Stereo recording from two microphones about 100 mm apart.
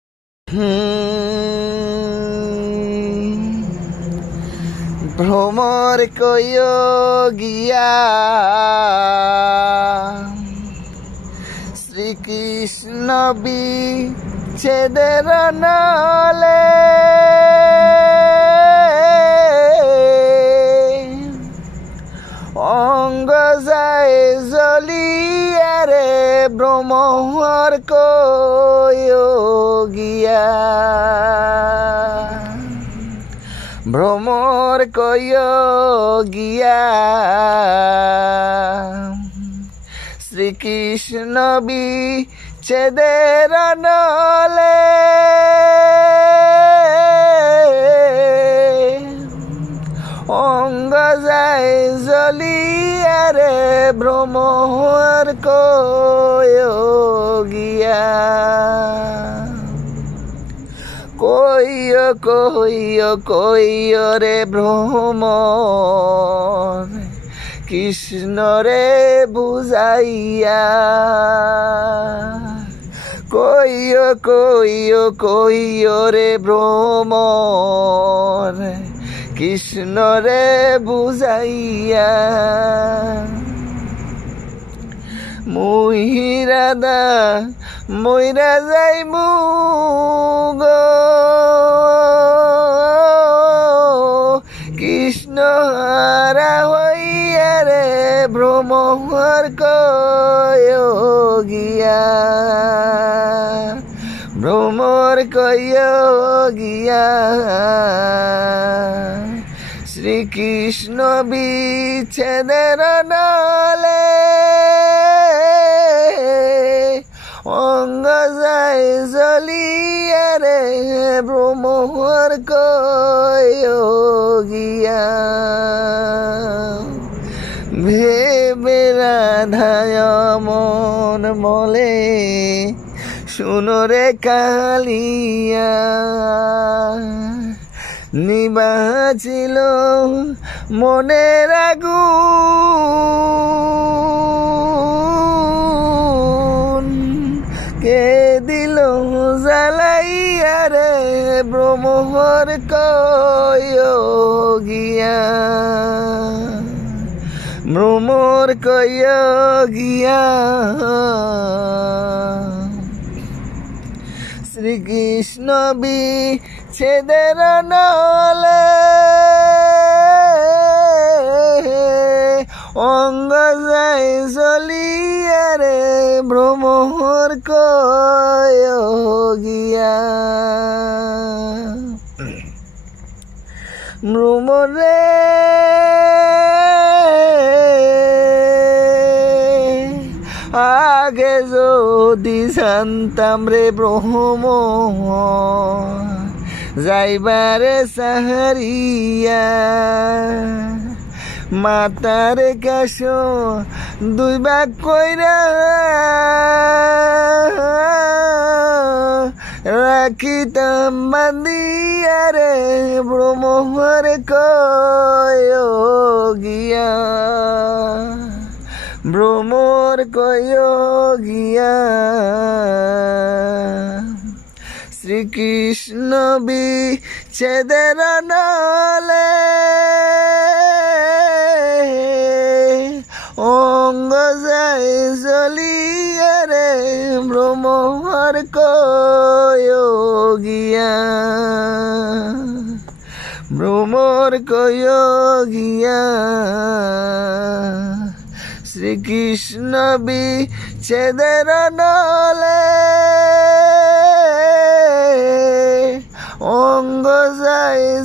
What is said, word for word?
ভ্রমর কইও গিয়া শ্রীকৃষ্ণ বিচ্ছেদের নলে অঙ্গ যায় জ্বলিয়া রে ভ্রমর কইও গিয়া ভ্রমর কইও গিয়া শ্রীকৃষ্ণ বিচ্ছেদের নলে অঙ্গ যায় জ্বলিয়া রে ভ্রমর কইও গিয়া কইও কইও কইও রে ভ্রমর কৃষ্ণ রে বুঝাইয়া কইও কইও কইও রে ভ্রমর কৃষ্ণ রে বুঝাইয়া মুই রাধা মইরা যাই মুগ কৃষ্ণ হারা হইয়া রে ভ্রমর কইও গিয়া ভ্রমর কইও গিয়া শ্রীকৃষ্ণ বিচ্ছেদের নলে অঙ্গ যায় জ্বলিয়া রে ভ্রমর কইও গিয়া ভেবে রাধায় মন বলে শুনো রে কালিয়া নিবাচিল মনের আগুন কে দিল জ্বালাইয়া রে ভ্রমর কইও গিয়া ভ্রমর কইও গিয়া শ্রীকৃষ্ণ বিচ্ছেদের নলে অঙ্গ যায় জ্বলিয়া রে ভ্রমর কইও গিয়া ভ্রমরে আগে যদি জানতাম রে ভ্রমর যাইবারে সাহারিয়া মাতার কাশ দুই বাক কইরা রাখিতাম বান্দিয়া রে ভ্রমর কইও গিয়া ভ্রমর কইও গিয়া শ্রীকৃষ্ণ বিচ্ছেদের নলে অঙ্গ যায় জ্বলিয়া রে ভ্রমর কইও গিয়া ভ্রমর কইও গিয়া শ্রীকৃষ্ণ বিচ্ছেদের নলে অঙ্গ যায়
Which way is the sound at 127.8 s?
35° left (ahead or behind).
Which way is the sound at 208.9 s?
40° right (ahead or behind).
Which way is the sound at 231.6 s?
55° right (ahead or behind).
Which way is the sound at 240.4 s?
Centre (ahead or behind).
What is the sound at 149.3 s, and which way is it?
Male singing, 10° right (ahead or behind).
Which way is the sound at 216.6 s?
10° left (ahead or behind).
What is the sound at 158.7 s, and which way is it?
Male singing, 10° right (ahead or behind).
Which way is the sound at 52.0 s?
5° right (ahead or behind).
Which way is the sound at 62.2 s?
Centre (ahead or behind).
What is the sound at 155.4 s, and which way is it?
Music, 25° right (ahead or behind).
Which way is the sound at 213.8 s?
15° right (ahead or behind).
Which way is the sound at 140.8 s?
5° right (ahead or behind).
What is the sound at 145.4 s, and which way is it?
Humming, 25° right (ahead or behind).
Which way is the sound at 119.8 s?
30° right (ahead or behind).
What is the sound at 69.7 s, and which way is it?
Mantra, 10° right (ahead or behind).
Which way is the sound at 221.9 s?
5° left (ahead or behind).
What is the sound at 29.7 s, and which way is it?
Music, 25° right (ahead or behind).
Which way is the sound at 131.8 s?
Centre (ahead or behind).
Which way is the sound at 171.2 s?
50° right (ahead or behind).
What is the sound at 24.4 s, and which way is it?
Female singing, centre (ahead or behind).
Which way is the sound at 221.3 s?
15° left (ahead or behind).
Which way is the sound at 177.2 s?
25° right (ahead or behind).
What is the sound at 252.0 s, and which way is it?
Music, 25° right (ahead or behind).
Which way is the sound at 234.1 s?
10° right (ahead or behind).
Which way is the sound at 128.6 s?
Centre (ahead or behind).